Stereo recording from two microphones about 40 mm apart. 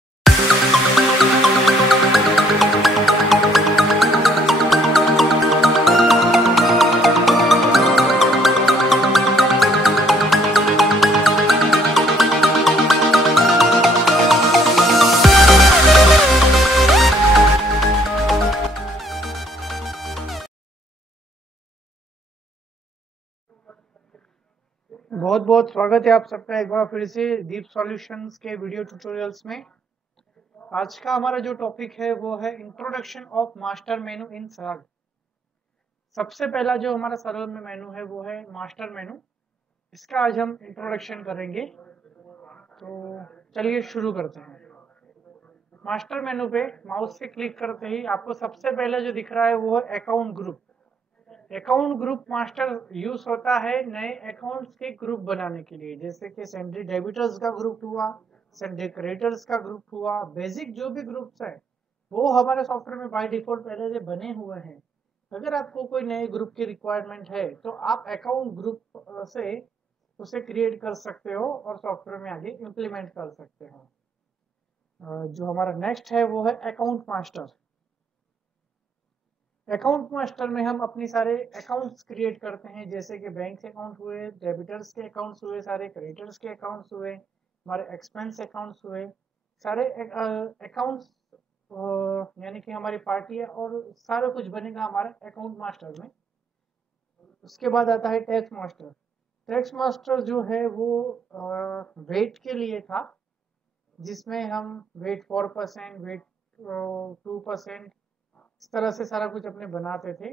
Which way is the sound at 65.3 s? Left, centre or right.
Centre.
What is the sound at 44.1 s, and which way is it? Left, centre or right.
A woman's voice, centre.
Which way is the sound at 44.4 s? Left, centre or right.
Centre.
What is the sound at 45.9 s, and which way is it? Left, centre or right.
A woman's voice, centre.